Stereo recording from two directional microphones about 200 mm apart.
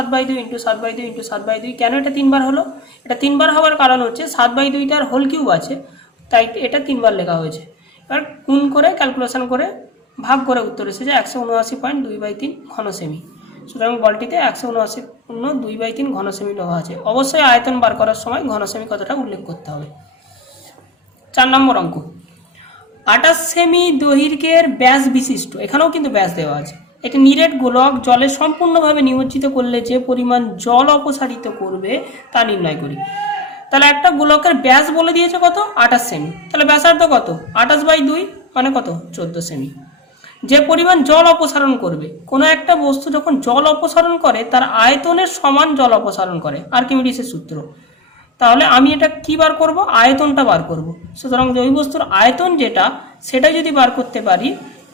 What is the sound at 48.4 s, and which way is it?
A man's voice, 30° left (ahead or behind).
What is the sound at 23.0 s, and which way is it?
A woman's voice, 30° left (ahead or behind).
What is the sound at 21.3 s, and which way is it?
A woman's voice, 25° left (ahead or behind).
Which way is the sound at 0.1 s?
25° left (ahead or behind).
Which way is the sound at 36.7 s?
30° left (ahead or behind).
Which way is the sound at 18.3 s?
30° left (ahead or behind).